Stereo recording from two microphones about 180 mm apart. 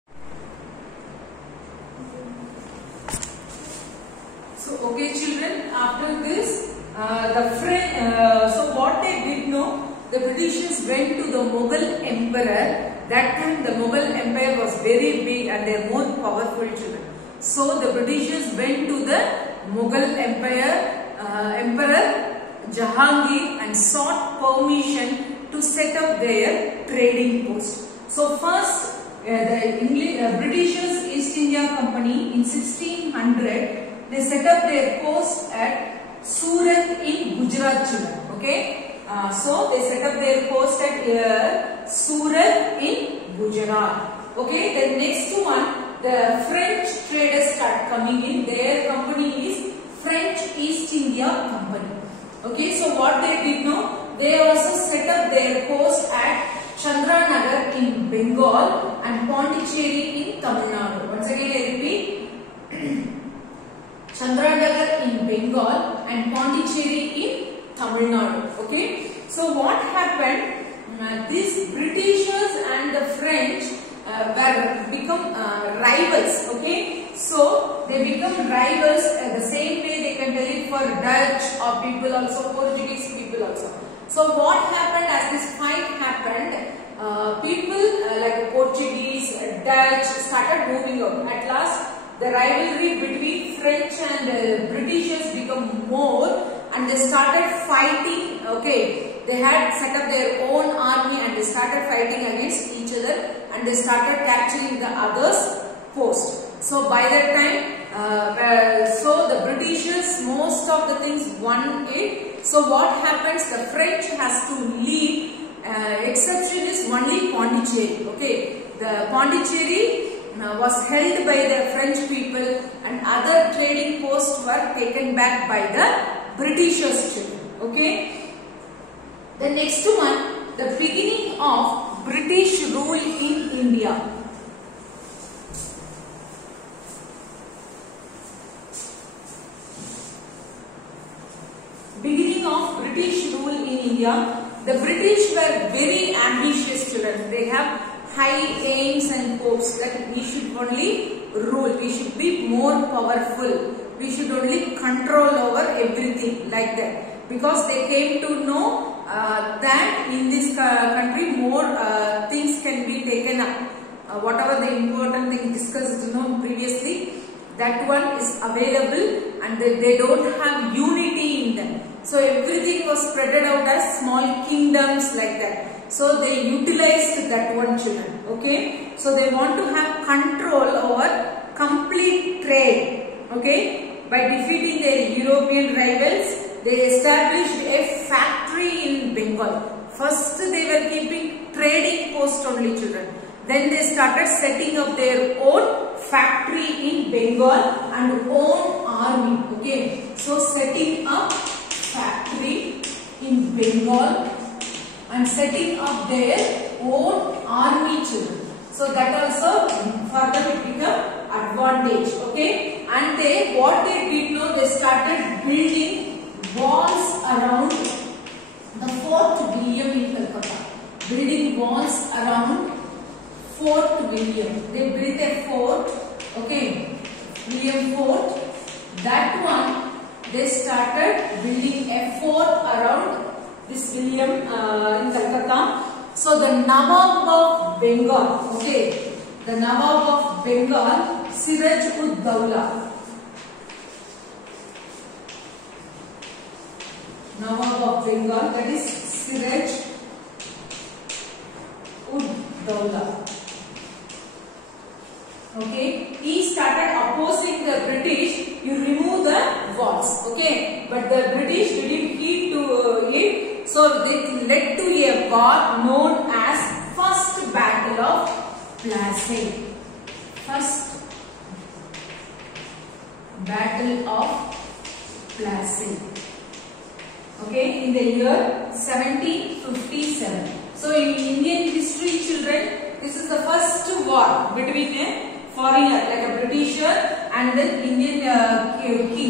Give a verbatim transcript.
So okay children, after this uh, the French, uh, so what they did know, the Britishers went to the Mughal emperor. That time the Mughal empire was very big and they are more powerful children. So the Britishers went to the Mughal empire, uh, emperor Jahangir and sought permission to set up their trading post. So first uh, the English, uh, Britishers East India Company in sixteen hundred, they set up their post at Surat in Gujarat children. Okay. Uh, so they set up their post at uh, Surat in Gujarat. Okay. The next one, the French traders start coming in. Their company is French East India Company. Okay. So what they did know, they also set up their post at Chandranagar in Bengal and Pondicherry in Tamil Nadu. Once again I repeat, Chandranagar in Bengal and Pondicherry in Tamil Nadu. Okay. So what happened? Uh, these Britishers and the French uh, were become uh, rivals. Okay. So they become rivals. Uh, the same way they can tell it for Dutch or people also, Portuguese people also. So what happened as this fight happened? Uh, people uh, like Portuguese, uh, Dutch started moving out. At last, the rivalry between French and uh, Britishers become more, and they started fighting. Okay, they had set up their own army and they started fighting against each other, and they started capturing the others' post. So by that time, uh, uh, so the Britishers most of the things won it. So what happens? The French has to leave. Uh, exception is only Pondicherry. Okay, the Pondicherry uh, was held by the French people, and other trading posts were taken back by the Britishers too. Okay. The next one, the beginning of British rule in India. Beginning of British rule in India. The British were very ambitious children. They have high aims and hopes that we should only rule. We should be more powerful. We should only control over everything like that. Because they came to know uh, that in this country more uh, things can be taken up. Uh, whatever the important thing discussed you know, previously, that one is available, and they, they don't have unity in them. So everything was spread out as small kingdoms like that. So they utilized that one children. Okay. So they want to have control over complete trade. Okay. By defeating their European rivals, they established a factory in Bengal. First they were keeping trading post only children. Then they started setting up their own factory in Bengal and own army. Okay. So setting up factory in Bengal and setting up their own army children. So that also further become advantage. Okay. And they, what they did know, they started building walls around the Fort William in Calcutta. Building walls around Fort William. They built a fort. Okay. William Fort. That one, they started building a fort around this William uh, in Calcutta. So the Nawab of Bengal, okay, the Nawab of Bengal, Siraj-ud-Dawla, Nawab of Bengal, that is Siraj-ud-Dawla. Okay, he started opposing the British. You remove the walls. Okay, but the British didn't heed to uh, it, so it led to a war known as First Battle of Plassey. First Battle of Plassey. Okay, in the year seventeen fifty-seven. So in Indian history, children, this is the first war between a foreigner like a Britisher and then Indian uh, king.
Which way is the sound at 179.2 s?
15° right (ahead or behind).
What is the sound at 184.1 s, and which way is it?
A woman's voice, 15° right (ahead or behind).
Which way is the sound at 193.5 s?
10° right (ahead or behind).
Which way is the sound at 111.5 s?
20° right (ahead or behind).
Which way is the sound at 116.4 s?
15° right (ahead or behind).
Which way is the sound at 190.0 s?
15° right (ahead or behind).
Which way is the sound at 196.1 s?
15° right (ahead or behind).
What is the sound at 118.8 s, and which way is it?
A woman's voice, 15° right (ahead or behind).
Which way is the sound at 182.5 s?
15° right (ahead or behind).